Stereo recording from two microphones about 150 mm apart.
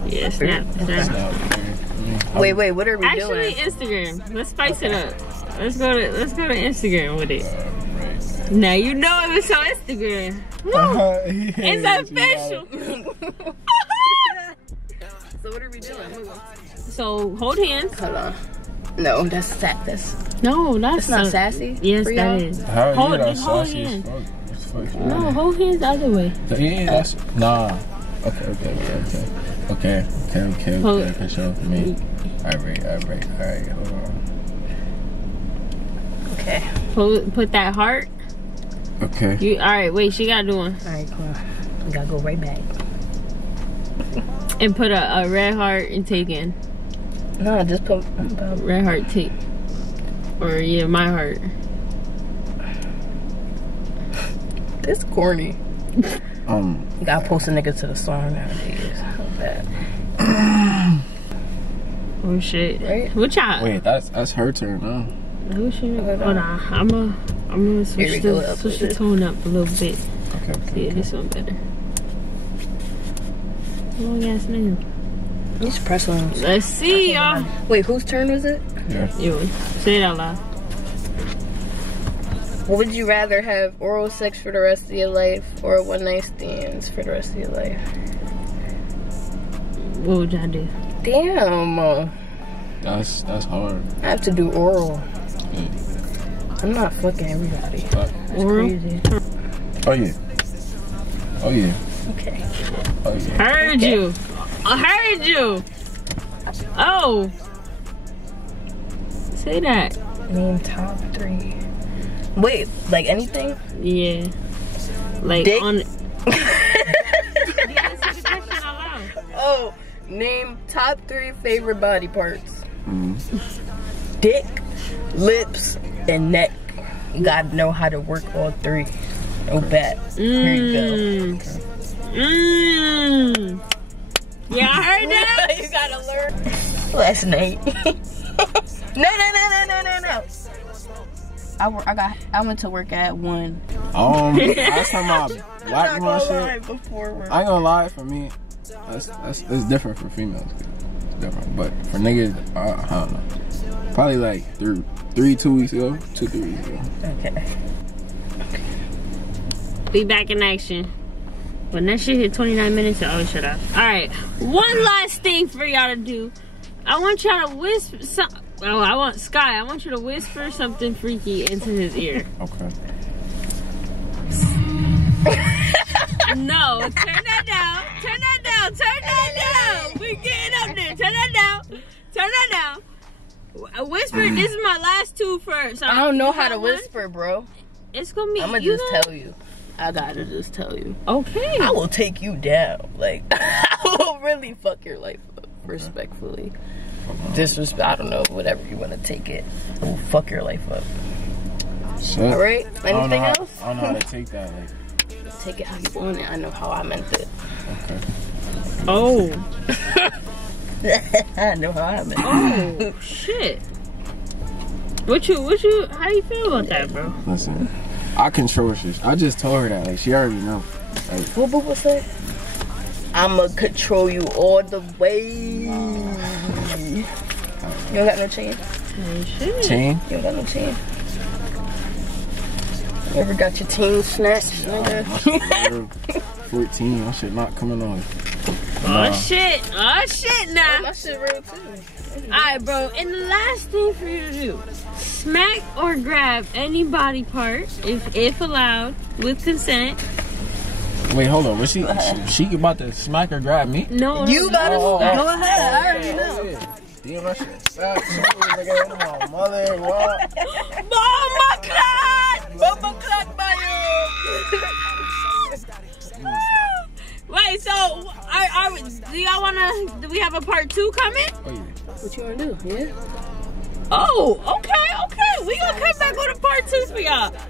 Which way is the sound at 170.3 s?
10° right (ahead or behind).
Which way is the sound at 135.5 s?
15° right (ahead or behind).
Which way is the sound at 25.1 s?
20° right (ahead or behind).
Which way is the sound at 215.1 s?
10° right (ahead or behind).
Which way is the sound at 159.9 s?
Centre (ahead or behind).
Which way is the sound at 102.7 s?
10° right (ahead or behind).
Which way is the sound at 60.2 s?
10° right (ahead or behind).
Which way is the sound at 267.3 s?
5° right (ahead or behind).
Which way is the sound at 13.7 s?
Centre (ahead or behind).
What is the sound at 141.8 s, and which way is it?
Speech, 20° right (ahead or behind).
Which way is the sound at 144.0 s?
10° right (ahead or behind).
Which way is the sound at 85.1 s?
15° right (ahead or behind).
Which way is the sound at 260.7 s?
Centre (ahead or behind).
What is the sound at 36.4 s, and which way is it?
Speech, 10° right (ahead or behind).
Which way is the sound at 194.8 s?
20° right (ahead or behind).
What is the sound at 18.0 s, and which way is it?
Speech, 15° right (ahead or behind).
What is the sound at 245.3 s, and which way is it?
Speech, 10° right (ahead or behind).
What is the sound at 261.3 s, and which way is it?
Music, 10° right (ahead or behind).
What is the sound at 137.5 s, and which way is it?
Speech, 10° left (ahead or behind).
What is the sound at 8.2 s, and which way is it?
Music, centre (ahead or behind).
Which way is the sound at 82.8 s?
20° right (ahead or behind).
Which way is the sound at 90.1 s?
10° right (ahead or behind).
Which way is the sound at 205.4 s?
20° right (ahead or behind).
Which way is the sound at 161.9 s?
10° right (ahead or behind).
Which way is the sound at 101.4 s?
15° right (ahead or behind).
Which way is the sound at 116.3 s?
15° right (ahead or behind).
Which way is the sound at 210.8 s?
15° right (ahead or behind).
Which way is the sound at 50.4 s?
15° right (ahead or behind).